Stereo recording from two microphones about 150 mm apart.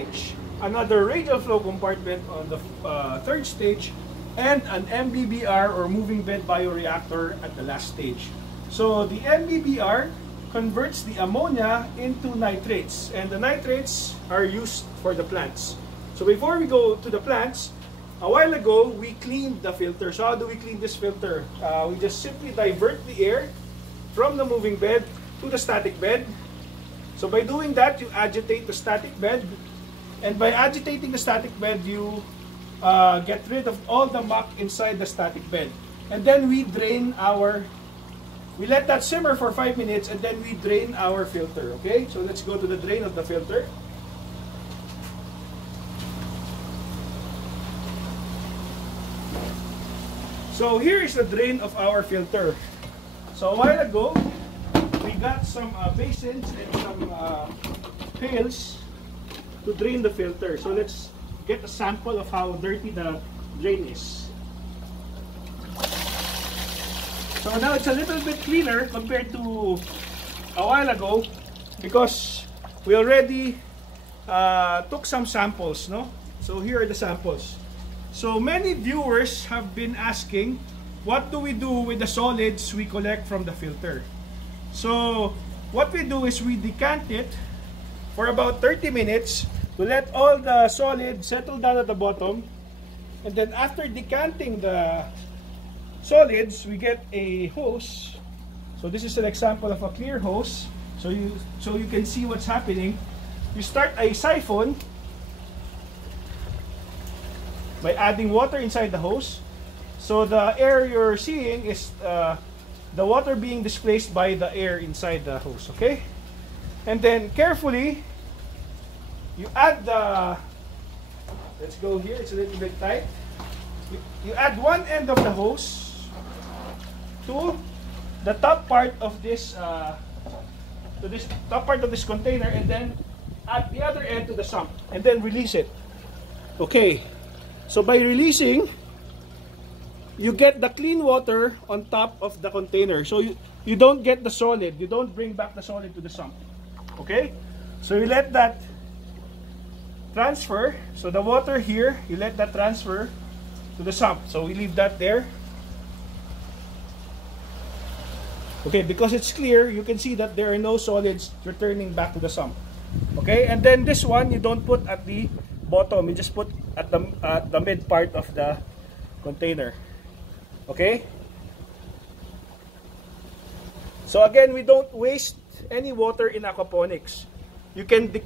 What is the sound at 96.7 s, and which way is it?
Speech, 65° left (ahead or behind).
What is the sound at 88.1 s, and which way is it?
Speech, centre (ahead or behind).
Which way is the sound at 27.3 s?
15° left (ahead or behind).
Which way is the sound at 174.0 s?
15° left (ahead or behind).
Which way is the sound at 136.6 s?
40° left (ahead or behind).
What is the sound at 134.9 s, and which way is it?
Speech, 20° left (ahead or behind).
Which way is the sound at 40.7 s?
30° left (ahead or behind).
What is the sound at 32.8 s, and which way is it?
Speech, 35° left (ahead or behind).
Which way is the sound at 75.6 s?
Centre (ahead or behind).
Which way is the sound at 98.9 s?
30° left (ahead or behind).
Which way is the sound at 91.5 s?
50° left (ahead or behind).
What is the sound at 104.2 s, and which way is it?
Speech, 10° left (ahead or behind).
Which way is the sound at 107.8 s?
Centre (ahead or behind).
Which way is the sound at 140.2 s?
30° left (ahead or behind).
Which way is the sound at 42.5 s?
30° left (ahead or behind).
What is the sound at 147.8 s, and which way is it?
Speech, 15° right (ahead or behind).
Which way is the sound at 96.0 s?
75° left (ahead or behind).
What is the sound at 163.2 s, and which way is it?
A man's voice, 15° left (ahead or behind).